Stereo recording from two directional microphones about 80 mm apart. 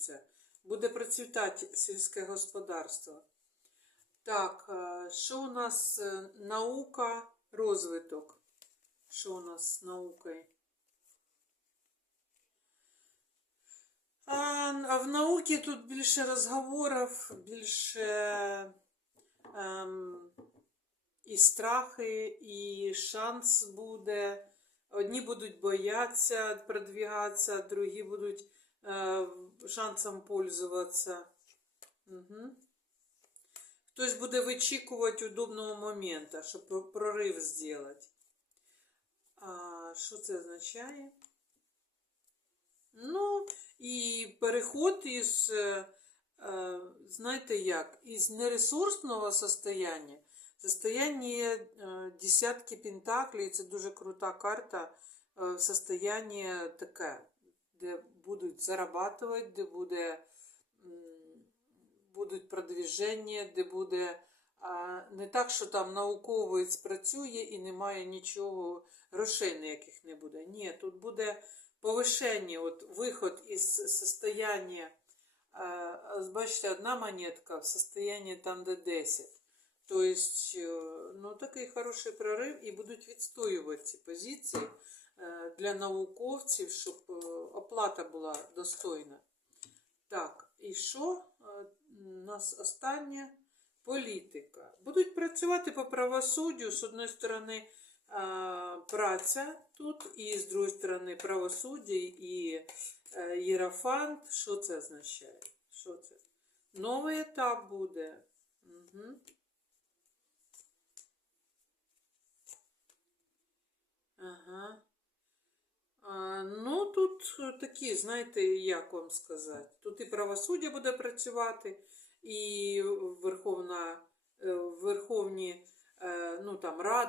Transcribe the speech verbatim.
Буде процвітати сільське господарство. Так, що у нас наука, розвиток? Що у нас з наукою? А в науці тут більше розговорів, більше ем, і страхи, і шанс буде. Одні будуть боятися продвигатися, другі будуть е, шансом пользуватися. Угу. Хтось буде вичікувати удобного моменту, щоб прорив зробити. А що це означає? Ну, і переход із, е, знаєте як, із нересурсного состояння, состояние э, десятки пентаклей, це дуже крута карта, э, состояние таке, де будуть зарабатувати, де буде, м, будуть продвіження, де буде а, не так, що там науковець працює і немає нічого, грошей ніяких не буде. Ні, тут буде повишення, от виход із состояння, э, бачите, одна монетка в состоянні там, де десять. Тобто, ну, такий хороший прорив, і будуть відстоювати ці позиції для науковців, щоб оплата була достойна. Так, і що? У нас остання політика. Будуть працювати по правосуддю, з однієї сторони праця тут, і з другої сторони правосуддя і єрофант. Що це означає? Що це? Новий етап буде. Угу. Ага. А, ну, тут такі, знаєте, як вам сказати, тут і правосуддя буде працювати, і Верховна, Верховні, ну, там, Ради,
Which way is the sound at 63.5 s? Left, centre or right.
Right.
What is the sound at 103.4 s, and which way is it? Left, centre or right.
Speech, centre.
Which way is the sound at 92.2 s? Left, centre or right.
Right.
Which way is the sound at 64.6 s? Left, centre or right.
Right.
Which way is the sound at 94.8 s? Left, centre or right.
Centre.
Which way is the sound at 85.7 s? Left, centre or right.
Right.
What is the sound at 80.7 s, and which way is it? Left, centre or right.
Speech, right.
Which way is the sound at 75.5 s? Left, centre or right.
Right.